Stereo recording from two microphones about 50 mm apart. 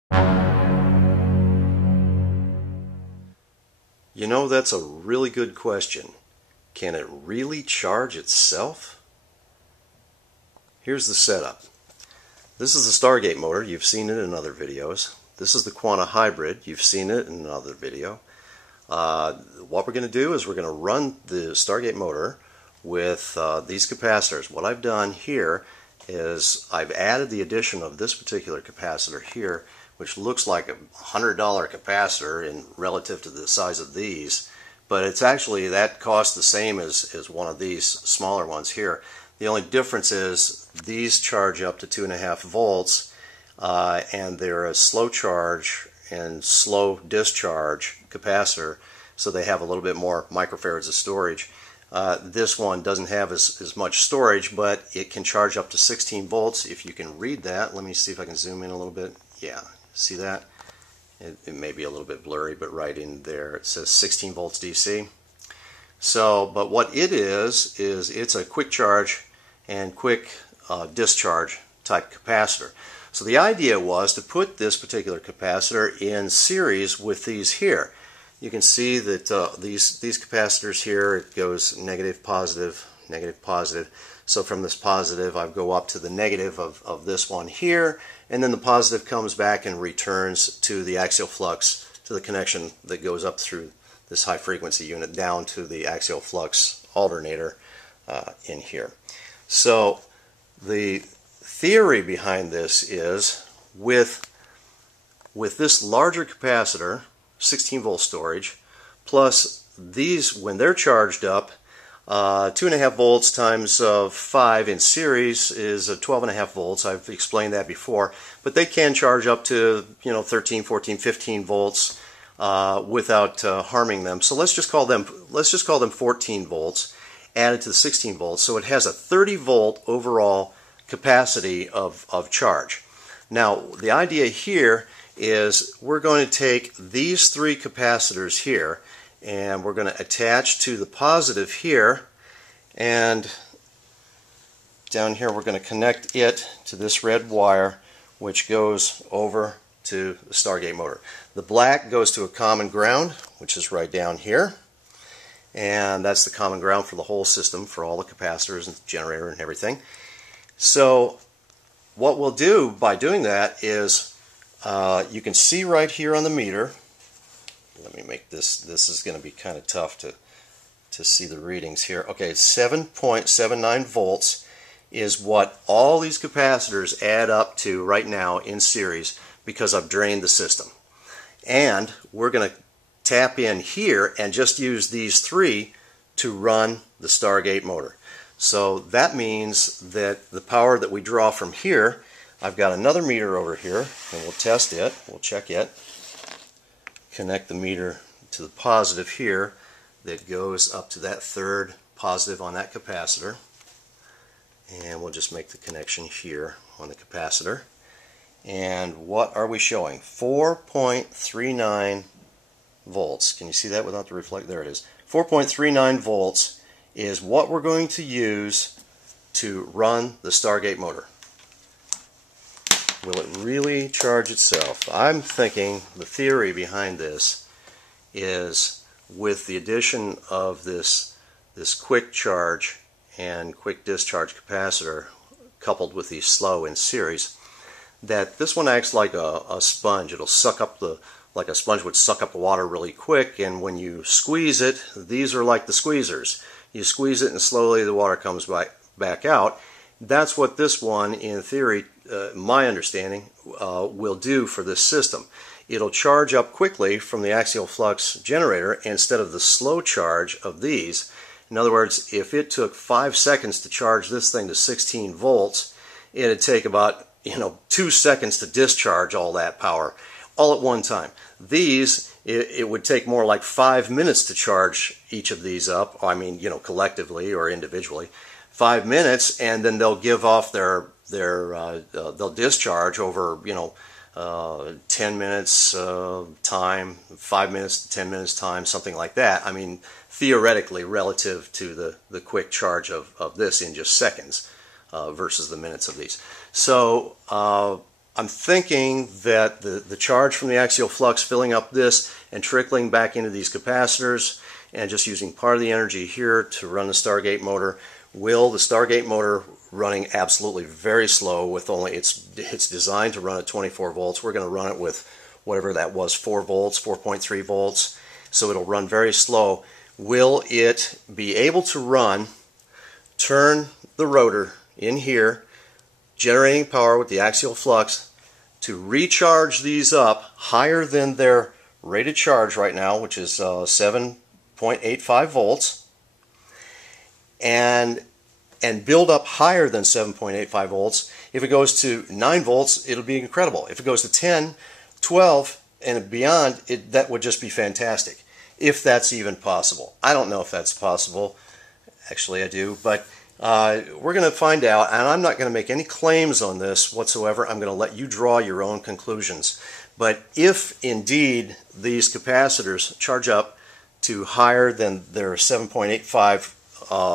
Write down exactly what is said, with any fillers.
You know, that's a really good question. Can it really charge itself? Here's the setup. This is the Stargate motor. You've seen it in other videos. This is the Quanta Hybrid. You've seen it in another video. Uh, what we're going to do is we're going to run the Stargate motor with uh, these capacitors. What I've done here is I've added the addition of this particular capacitor here, which looks like a one hundred dollar capacitor in relative to the size of these, but it's actually, that costs the same as, as one of these smaller ones here. The only difference is these charge up to two and a half volts, uh, and they're a slow charge and slow discharge capacitor, so they have a little bit more microfarads of storage. Uh, this one doesn't have as, as much storage, but it can charge up to sixteen volts. If you can read that, let me see if I can zoom in a little bit. Yeah, see that? It, it may be a little bit blurry, but right in there it says sixteen volts D C. So, but what it is, is it's a quick charge and quick uh, discharge type capacitor. So the idea was to put this particular capacitor in series with these here. You can see that uh, these these capacitors here, it goes negative, positive, negative, positive. So from this positive, I go up to the negative of, of this one here, and then the positive comes back and returns to the axial flux, to the connection that goes up through this high frequency unit down to the axial flux alternator uh, in here. So the theory behind this is with, with this larger capacitor, sixteen volt storage, plus these, when they're charged up, uh, two and a half volts times uh, five in series is uh, twelve and a half volts. I've explained that before, but they can charge up to, you know, thirteen, fourteen, fifteen volts uh, without uh, harming them. So let's just call them let's just call them fourteen volts added to the sixteen volts. So it has a thirty volt overall capacity of, of charge. Now the idea here is we're going to take these three capacitors here and we're going to attach to the positive here, and down here we're going to connect it to this red wire which goes over to the Stargate motor. The black goes to a common ground, which is right down here, and that's the common ground for the whole system, for all the capacitors and the generator and everything. So what we'll do by doing that is Uh, you can see right here on the meter, let me make this, this is going to be kind of tough to, to see the readings here. Okay, it's seven point seven nine volts is what all these capacitors add up to right now in series, because I've drained the system. And we're going to tap in here and just use these three to run the Stargate motor. So that means that the power that we draw from here, I've got another meter over here, and we'll test it, we'll check it, connect the meter to the positive here, that goes up to that third positive on that capacitor. And we'll just make the connection here on the capacitor. And what are we showing? four point three nine volts. Can you see that without the reflect? There it is. four point three nine volts is what we're going to use to run the Stargate motor. Will it really charge itself? I'm thinking the theory behind this is with the addition of this, this quick charge and quick discharge capacitor coupled with these slow in series, that this one acts like a, a sponge. It'll suck up the, like a sponge would suck up the water really quick, and when you squeeze it, these are like the squeezers. You squeeze it and slowly the water comes back, back out. That's what this one, in theory, uh, my understanding, uh, will do for this system. It'll charge up quickly from the axial flux generator instead of the slow charge of these. In other words, if it took five seconds to charge this thing to sixteen volts, it'd take about, you know, two seconds to discharge all that power all at one time. These, it, it would take more like five minutes to charge each of these up. I mean, you know, collectively or individually. Five minutes, and then they'll give off their their uh, uh, they'll discharge over, you know, uh, ten minutes uh, time, five minutes to ten minutes time, something like that. I mean, theoretically, relative to the the quick charge of of this in just seconds uh, versus the minutes of these. So uh, I'm thinking that the the charge from the axial flux filling up this and trickling back into these capacitors, and just using part of the energy here to run the Stargate motor. Will the Stargate motor running absolutely very slow with only, it's it's designed to run at twenty-four volts. We're going to run it with whatever that was, four volts, four point three volts. So it'll run very slow. Will it be able to run, turn the rotor in here, generating power with the axial flux to recharge these up higher than their rated charge right now, which is uh, seven point eight five volts. And, and build up higher than seven point eight five volts. If it goes to nine volts, it'll be incredible. If it goes to ten, twelve, and beyond, it, that would just be fantastic. If that's even possible. I don't know if that's possible. Actually, I do. But uh, we're going to find out, and I'm not going to make any claims on this whatsoever. I'm going to let you draw your own conclusions. But if indeed these capacitors charge up to higher than their seven point eight five uh,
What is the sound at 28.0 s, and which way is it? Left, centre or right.
Speech, right.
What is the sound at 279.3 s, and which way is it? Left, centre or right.
Speech, centre.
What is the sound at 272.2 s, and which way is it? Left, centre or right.
Speech, right.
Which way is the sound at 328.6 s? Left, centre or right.
Centre.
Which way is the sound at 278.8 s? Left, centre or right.
Centre.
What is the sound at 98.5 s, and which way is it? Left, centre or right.
Speech, centre.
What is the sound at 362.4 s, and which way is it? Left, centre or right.
Speech, centre.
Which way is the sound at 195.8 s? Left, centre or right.
Centre.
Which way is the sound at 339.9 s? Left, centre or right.
Centre.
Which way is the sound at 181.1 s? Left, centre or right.
Centre.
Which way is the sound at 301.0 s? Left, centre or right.
Centre.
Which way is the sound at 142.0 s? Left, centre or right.
Centre.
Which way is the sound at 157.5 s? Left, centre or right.
Right.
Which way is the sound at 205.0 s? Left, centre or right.
Centre.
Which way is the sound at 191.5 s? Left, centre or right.
Centre.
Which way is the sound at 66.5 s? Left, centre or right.
Right.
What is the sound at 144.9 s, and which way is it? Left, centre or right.
Speech, centre.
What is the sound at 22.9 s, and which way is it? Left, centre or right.
Speech, centre.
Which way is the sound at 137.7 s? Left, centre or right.
Centre.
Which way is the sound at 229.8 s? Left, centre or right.
Centre.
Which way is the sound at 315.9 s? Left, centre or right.
Centre.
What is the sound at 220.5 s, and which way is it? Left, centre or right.
Speech, centre.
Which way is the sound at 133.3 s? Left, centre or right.
Centre.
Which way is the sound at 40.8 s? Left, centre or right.
Centre.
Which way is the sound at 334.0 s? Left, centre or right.
Centre.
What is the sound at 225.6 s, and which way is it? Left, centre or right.
Speech, right.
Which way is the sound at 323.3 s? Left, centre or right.
Centre.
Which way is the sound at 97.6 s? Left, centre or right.
Right.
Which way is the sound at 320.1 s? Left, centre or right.
Right.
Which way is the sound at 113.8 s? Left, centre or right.
Centre.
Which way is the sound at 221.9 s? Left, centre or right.
Centre.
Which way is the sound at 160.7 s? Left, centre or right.
Centre.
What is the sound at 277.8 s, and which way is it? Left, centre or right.
Speech, centre.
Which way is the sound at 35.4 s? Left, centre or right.
Centre.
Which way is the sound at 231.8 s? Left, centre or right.
Centre.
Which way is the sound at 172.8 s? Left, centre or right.
Centre.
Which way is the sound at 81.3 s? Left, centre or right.
Right.